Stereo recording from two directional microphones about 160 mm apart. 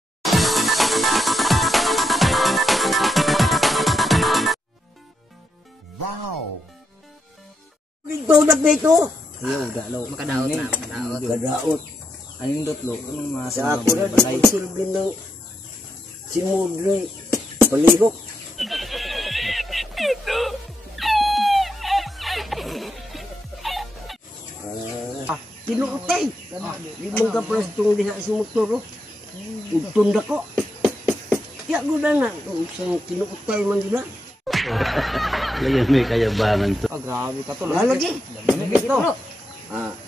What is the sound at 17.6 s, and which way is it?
Speech, 15° right (ahead or behind).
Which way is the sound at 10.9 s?
5° left (ahead or behind).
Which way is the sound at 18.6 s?
Centre (ahead or behind).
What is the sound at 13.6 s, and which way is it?
Music, 15° right (ahead or behind).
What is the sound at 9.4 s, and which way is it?
Speech, centre (ahead or behind).